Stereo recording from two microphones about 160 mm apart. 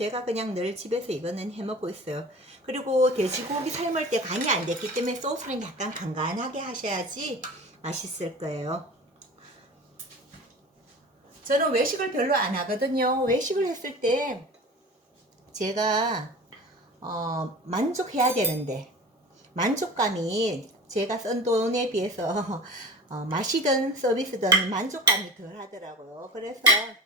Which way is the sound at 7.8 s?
40° right (ahead or behind).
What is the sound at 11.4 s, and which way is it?
A woman's voice, 65° right (ahead or behind).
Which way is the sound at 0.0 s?
40° right (ahead or behind).